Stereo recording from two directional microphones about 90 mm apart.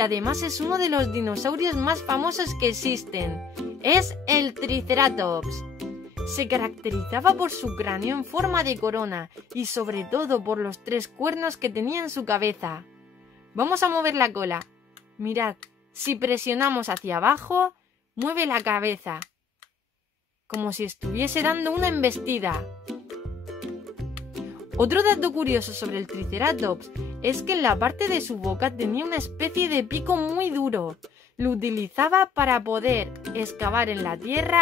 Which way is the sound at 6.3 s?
35° right (ahead or behind).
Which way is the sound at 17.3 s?
25° right (ahead or behind).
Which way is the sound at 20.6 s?
25° right (ahead or behind).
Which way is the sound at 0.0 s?
40° right (ahead or behind).